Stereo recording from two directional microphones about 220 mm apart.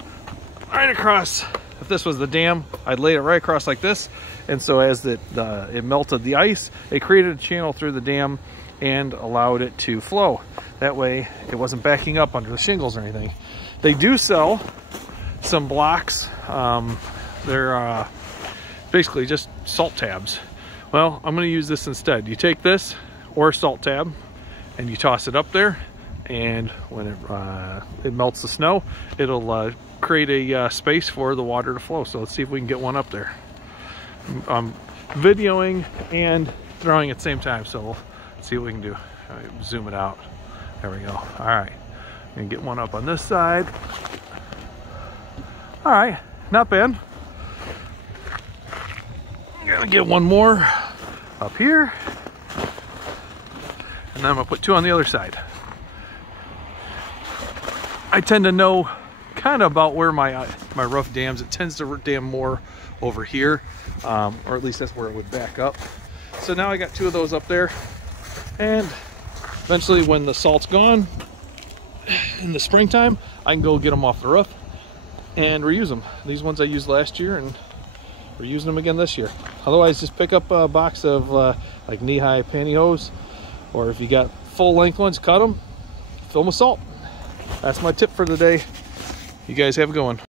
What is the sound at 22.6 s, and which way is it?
Speech, 10° right (ahead or behind).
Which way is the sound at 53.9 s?
10° right (ahead or behind).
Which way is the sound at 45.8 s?
10° right (ahead or behind).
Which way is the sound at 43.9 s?
25° right (ahead or behind).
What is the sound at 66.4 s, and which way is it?
Speech, 5° left (ahead or behind).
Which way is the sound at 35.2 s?
5° left (ahead or behind).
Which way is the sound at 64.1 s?
15° left (ahead or behind).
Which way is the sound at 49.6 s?
15° right (ahead or behind).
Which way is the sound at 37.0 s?
5° right (ahead or behind).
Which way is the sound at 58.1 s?
10° right (ahead or behind).